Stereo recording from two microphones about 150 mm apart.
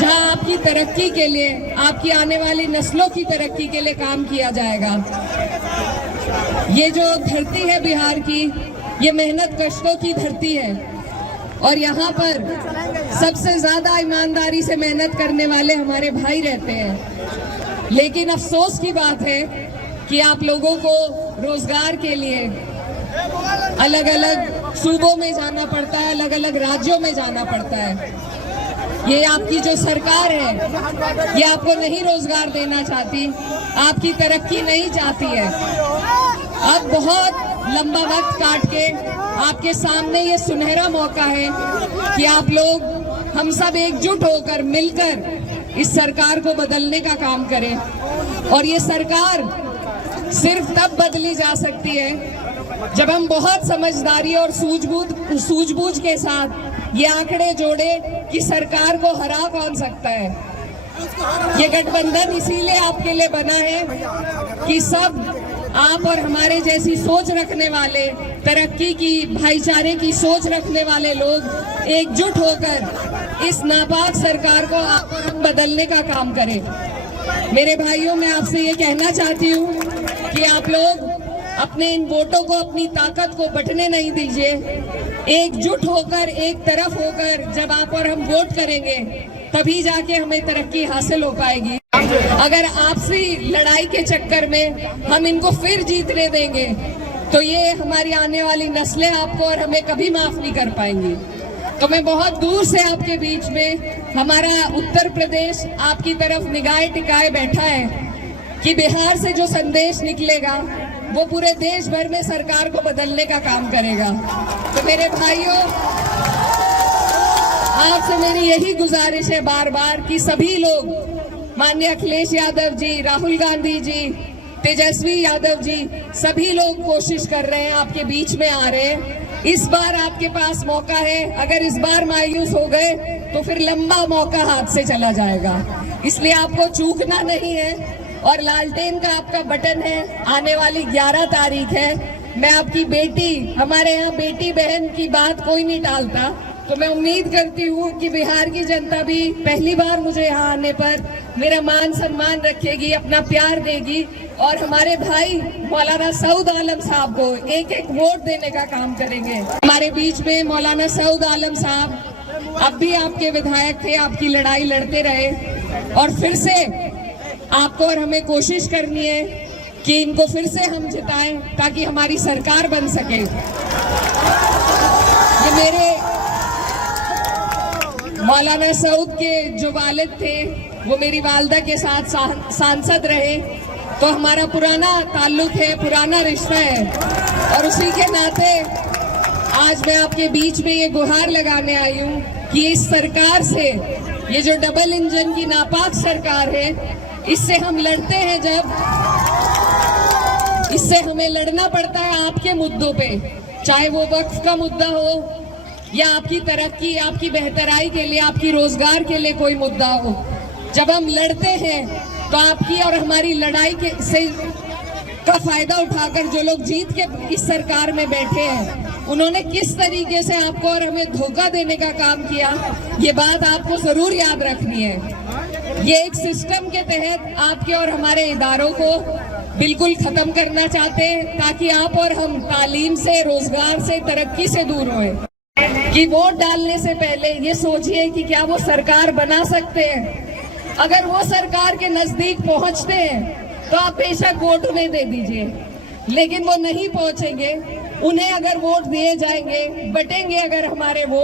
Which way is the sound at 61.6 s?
50° right (ahead or behind).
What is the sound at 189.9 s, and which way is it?
Speech, 55° right (ahead or behind).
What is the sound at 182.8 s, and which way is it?
Speech, 55° right (ahead or behind).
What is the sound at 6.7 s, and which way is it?
A man's voice, 55° right (ahead or behind).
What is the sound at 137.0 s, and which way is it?
A man's voice, 60° right (ahead or behind).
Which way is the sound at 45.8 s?
50° right (ahead or behind).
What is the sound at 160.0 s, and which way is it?
A woman's voice, 50° right (ahead or behind).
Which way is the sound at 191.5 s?
35° right (ahead or behind).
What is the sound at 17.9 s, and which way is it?
A man's voice, 50° right (ahead or behind).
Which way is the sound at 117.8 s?
55° right (ahead or behind).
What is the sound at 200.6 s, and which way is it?
Speech, 55° right (ahead or behind).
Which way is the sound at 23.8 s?
50° right (ahead or behind).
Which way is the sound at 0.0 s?
55° right (ahead or behind).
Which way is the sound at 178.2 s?
55° right (ahead or behind).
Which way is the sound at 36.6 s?
50° right (ahead or behind).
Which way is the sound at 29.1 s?
55° right (ahead or behind).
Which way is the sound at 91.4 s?
55° right (ahead or behind).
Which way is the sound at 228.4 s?
55° right (ahead or behind).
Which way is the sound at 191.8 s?
45° right (ahead or behind).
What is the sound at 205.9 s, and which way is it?
Speech, 55° right (ahead or behind).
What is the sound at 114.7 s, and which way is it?
Speech, 55° right (ahead or behind).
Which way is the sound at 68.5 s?
50° right (ahead or behind).